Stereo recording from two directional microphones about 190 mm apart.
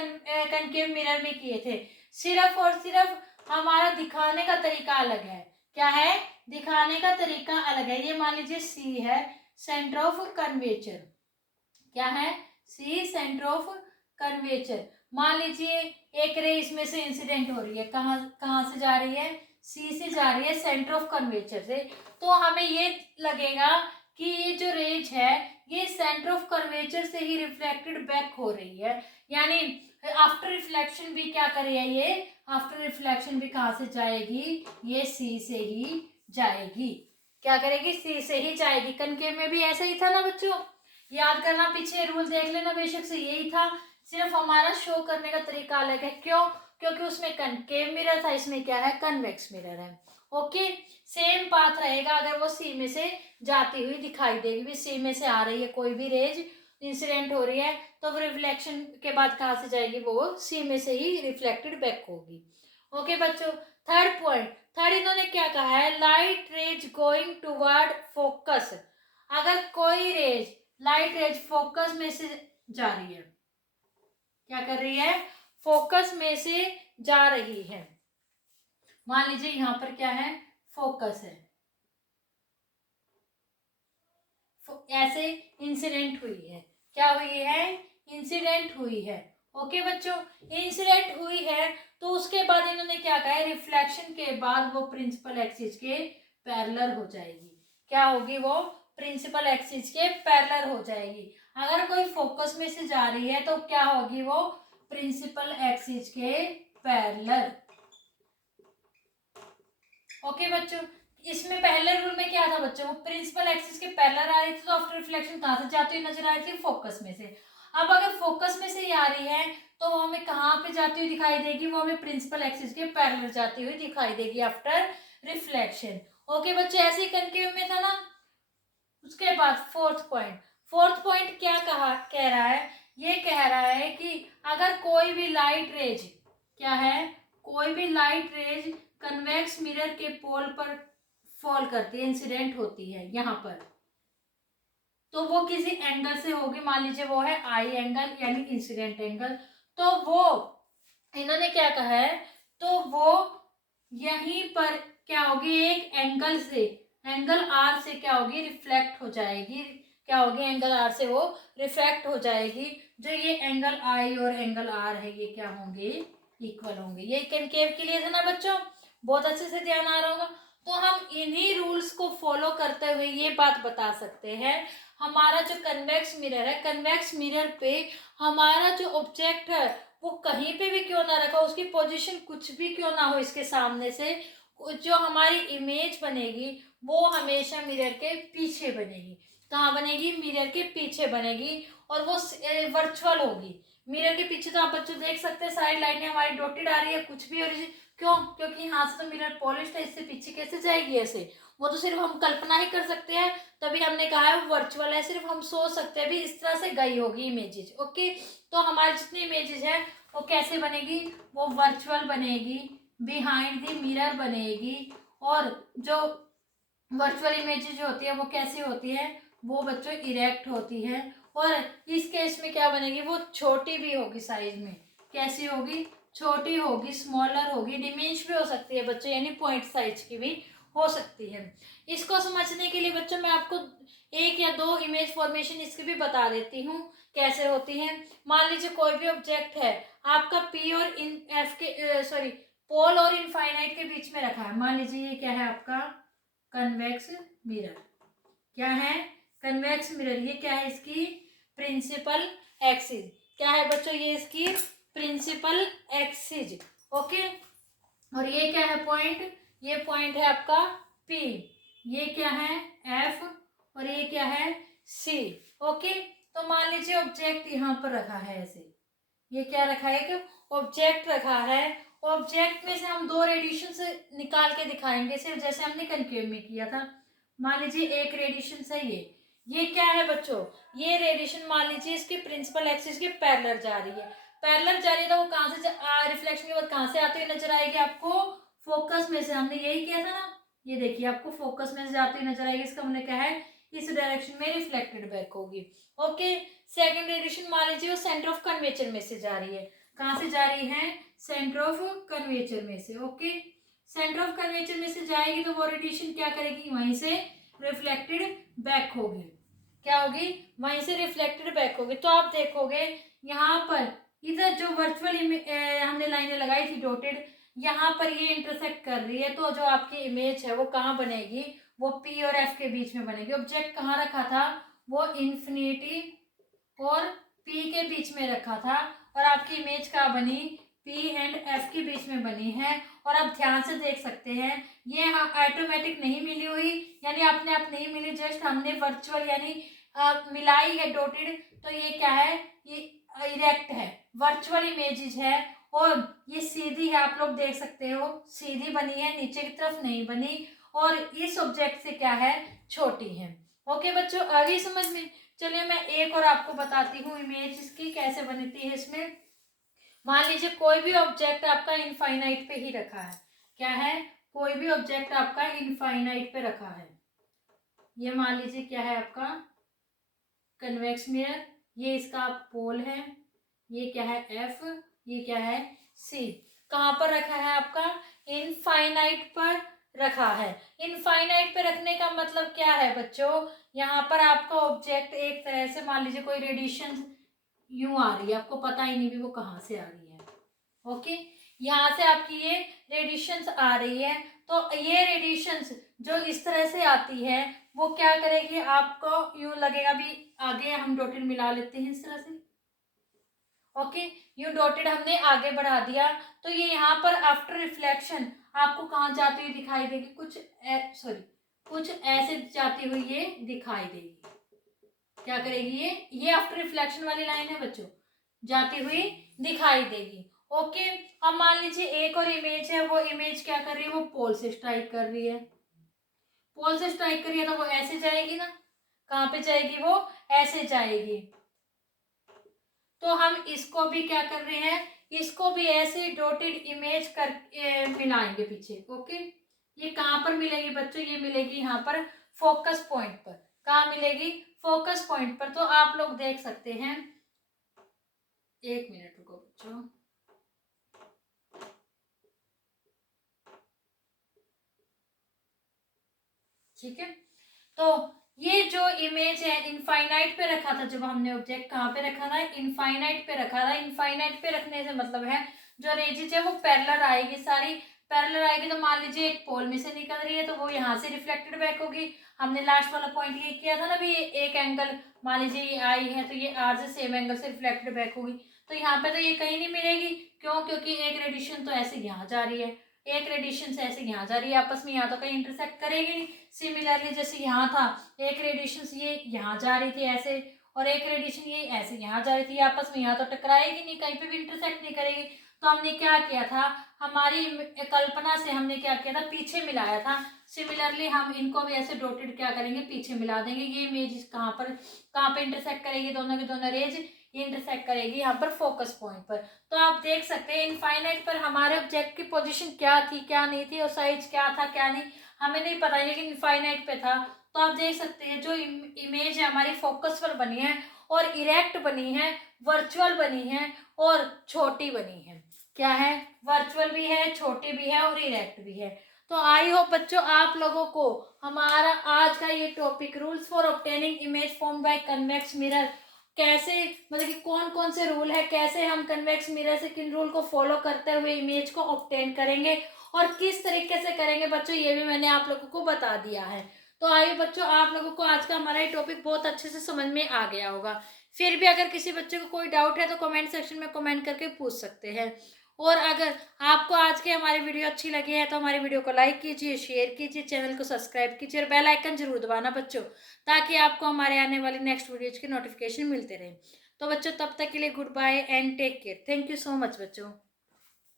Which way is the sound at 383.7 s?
20° right (ahead or behind).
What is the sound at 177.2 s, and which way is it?
A woman's voice, 30° right (ahead or behind).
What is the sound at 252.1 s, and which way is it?
A woman's voice, 25° right (ahead or behind).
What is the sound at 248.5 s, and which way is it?
A woman's voice, 15° right (ahead or behind).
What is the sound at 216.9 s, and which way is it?
A woman's voice, 15° right (ahead or behind).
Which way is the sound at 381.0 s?
25° right (ahead or behind).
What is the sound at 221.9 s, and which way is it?
A woman's voice, 15° right (ahead or behind).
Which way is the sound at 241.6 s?
15° right (ahead or behind).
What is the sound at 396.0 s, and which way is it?
Speech, 10° right (ahead or behind).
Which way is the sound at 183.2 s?
25° right (ahead or behind).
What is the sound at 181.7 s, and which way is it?
A woman's voice, 25° right (ahead or behind).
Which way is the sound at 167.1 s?
25° right (ahead or behind).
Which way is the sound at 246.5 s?
15° right (ahead or behind).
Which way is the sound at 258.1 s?
15° right (ahead or behind).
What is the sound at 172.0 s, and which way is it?
A woman's voice, 25° right (ahead or behind).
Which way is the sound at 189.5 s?
20° right (ahead or behind).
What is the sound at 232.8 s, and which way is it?
A woman's voice, 30° right (ahead or behind).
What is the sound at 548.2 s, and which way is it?
A woman's voice, 25° left (ahead or behind).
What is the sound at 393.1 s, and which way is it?
A woman's voice, 20° right (ahead or behind).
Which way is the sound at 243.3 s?
15° right (ahead or behind).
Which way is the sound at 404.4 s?
20° right (ahead or behind).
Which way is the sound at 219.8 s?
10° right (ahead or behind).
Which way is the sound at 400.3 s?
Centre (ahead or behind).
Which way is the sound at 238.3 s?
25° right (ahead or behind).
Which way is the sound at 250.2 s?
10° right (ahead or behind).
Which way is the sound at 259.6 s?
25° right (ahead or behind).